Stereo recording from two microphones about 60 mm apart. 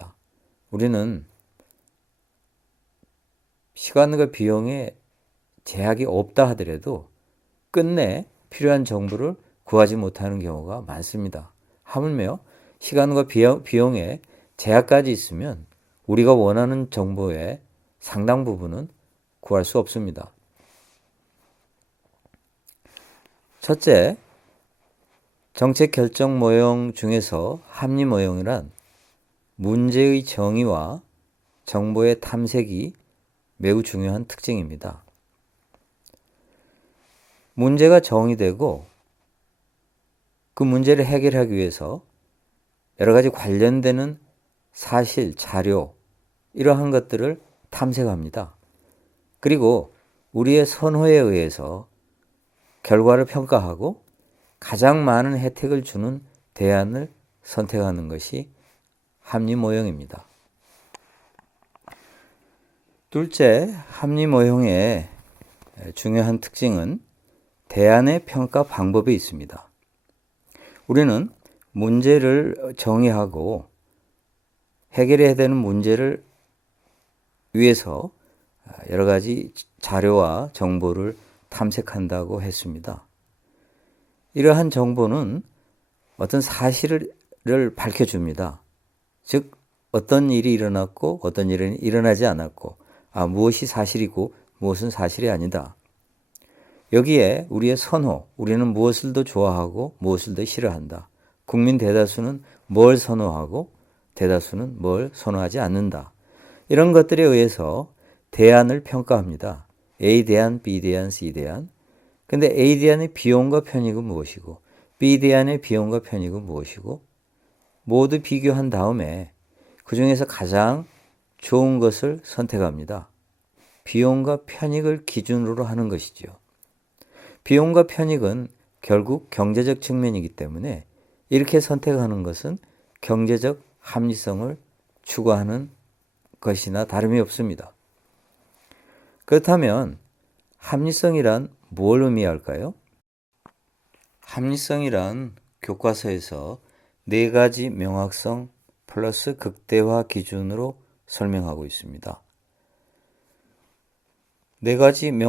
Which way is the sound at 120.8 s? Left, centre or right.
Centre.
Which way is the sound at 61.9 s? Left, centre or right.
Centre.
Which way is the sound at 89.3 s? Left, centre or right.
Right.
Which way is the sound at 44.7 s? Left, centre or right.
Right.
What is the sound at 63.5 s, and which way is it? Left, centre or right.
Speech, right.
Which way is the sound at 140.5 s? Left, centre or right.
Right.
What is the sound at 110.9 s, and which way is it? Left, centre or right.
Speech, right.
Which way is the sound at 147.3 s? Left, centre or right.
Right.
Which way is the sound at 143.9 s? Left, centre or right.
Centre.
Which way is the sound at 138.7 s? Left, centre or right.
Right.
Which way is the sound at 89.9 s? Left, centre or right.
Right.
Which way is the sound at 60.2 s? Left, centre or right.
Centre.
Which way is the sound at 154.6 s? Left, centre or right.
Right.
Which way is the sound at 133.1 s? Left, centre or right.
Right.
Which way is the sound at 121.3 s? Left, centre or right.
Right.